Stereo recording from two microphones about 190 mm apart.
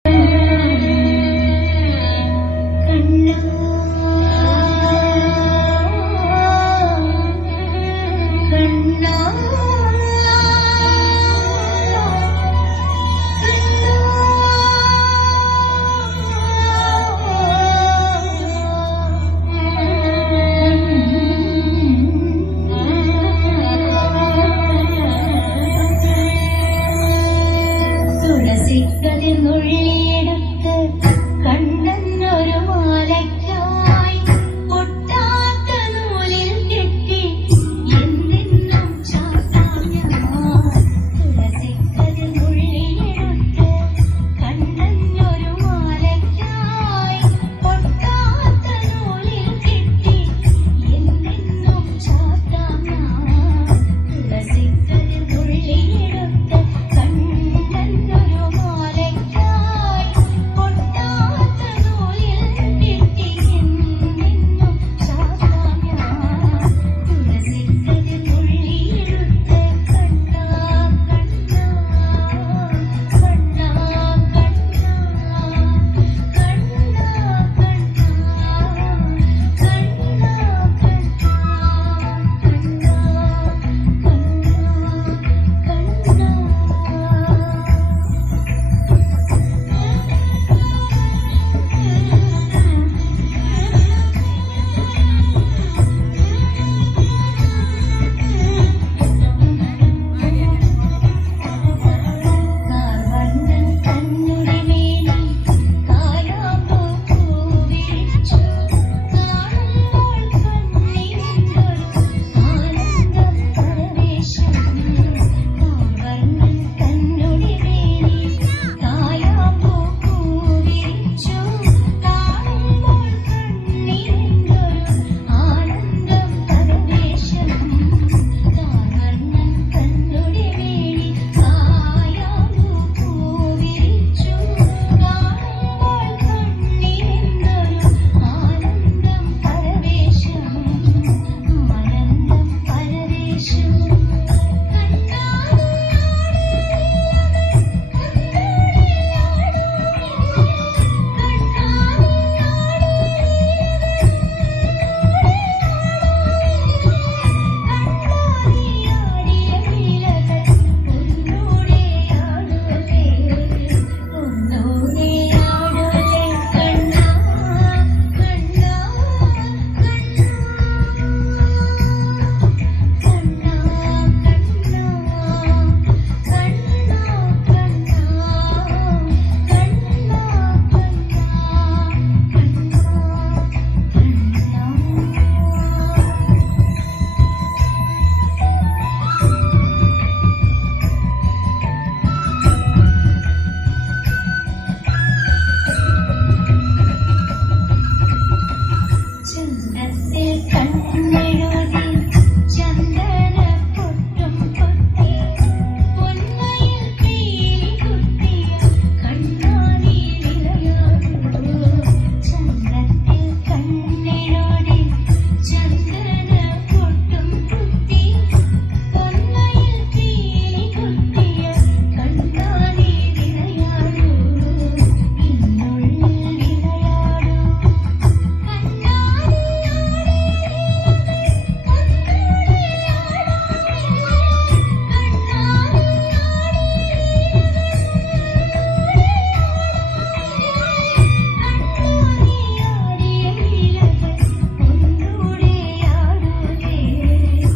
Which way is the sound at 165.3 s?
55° left (ahead or behind).